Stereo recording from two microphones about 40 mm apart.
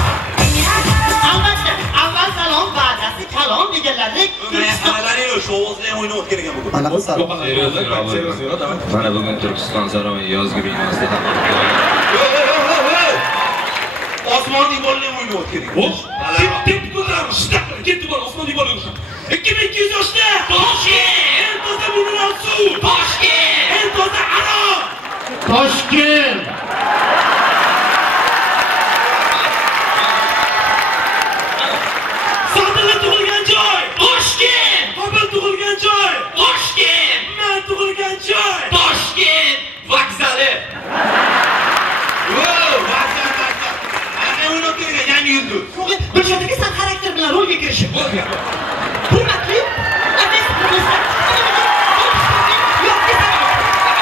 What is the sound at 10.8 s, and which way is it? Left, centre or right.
Speech, centre.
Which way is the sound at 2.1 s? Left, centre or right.
Right.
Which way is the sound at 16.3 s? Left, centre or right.
Right.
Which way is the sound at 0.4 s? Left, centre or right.
Right.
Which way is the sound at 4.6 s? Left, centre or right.
Centre.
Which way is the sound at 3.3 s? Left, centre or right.
Right.